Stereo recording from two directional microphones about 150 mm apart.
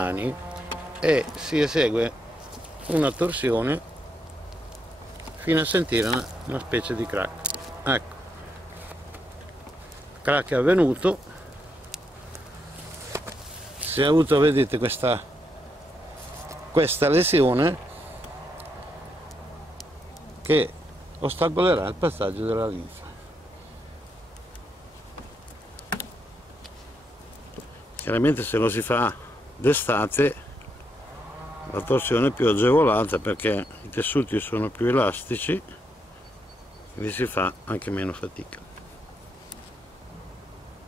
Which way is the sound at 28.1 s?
15° left (ahead or behind).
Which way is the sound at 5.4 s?
10° right (ahead or behind).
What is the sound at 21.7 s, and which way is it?
Speech, 15° right (ahead or behind).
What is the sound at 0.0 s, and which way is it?
Speech, 10° right (ahead or behind).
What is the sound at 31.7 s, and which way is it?
Speech, 15° left (ahead or behind).